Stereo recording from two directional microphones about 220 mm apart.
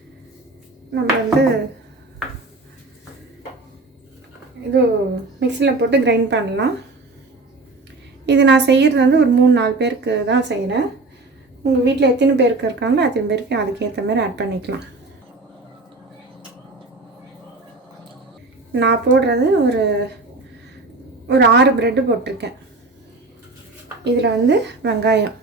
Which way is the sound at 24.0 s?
50° right (ahead or behind).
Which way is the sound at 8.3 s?
50° right (ahead or behind).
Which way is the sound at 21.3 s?
50° right (ahead or behind).